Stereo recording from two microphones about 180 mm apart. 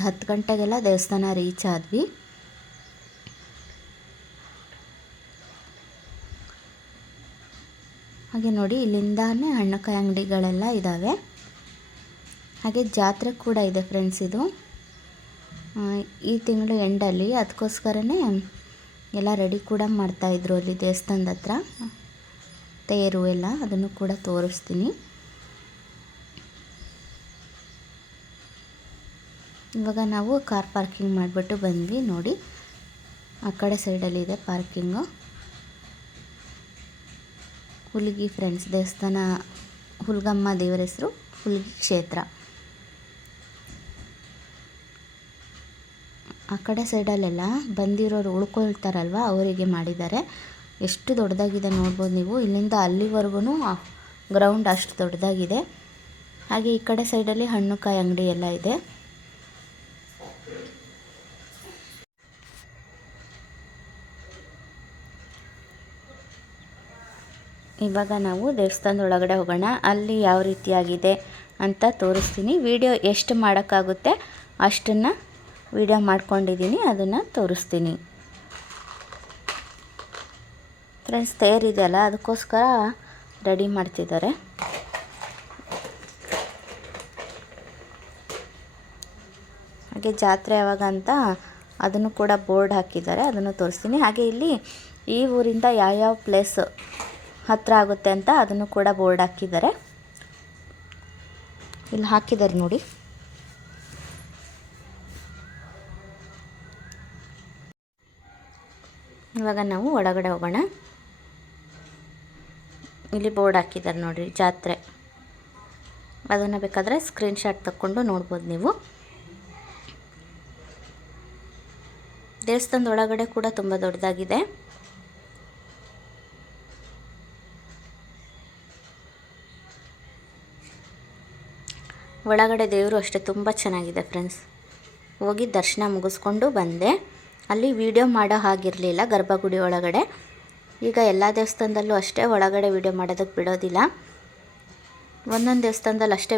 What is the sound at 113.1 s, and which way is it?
A woman's voice, 5° left (ahead or behind).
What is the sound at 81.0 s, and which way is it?
A woman's voice, 10° left (ahead or behind).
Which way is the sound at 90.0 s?
15° left (ahead or behind).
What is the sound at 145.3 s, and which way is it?
A woman's voice, 5° right (ahead or behind).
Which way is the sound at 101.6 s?
20° left (ahead or behind).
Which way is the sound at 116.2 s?
10° left (ahead or behind).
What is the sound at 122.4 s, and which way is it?
A woman's voice, 5° left (ahead or behind).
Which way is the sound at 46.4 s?
15° left (ahead or behind).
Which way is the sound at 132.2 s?
Centre (ahead or behind).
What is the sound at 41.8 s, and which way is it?
A woman's voice, 15° left (ahead or behind).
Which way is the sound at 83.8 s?
10° left (ahead or behind).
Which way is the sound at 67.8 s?
10° left (ahead or behind).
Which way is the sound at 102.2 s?
40° left (ahead or behind).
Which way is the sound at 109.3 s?
10° left (ahead or behind).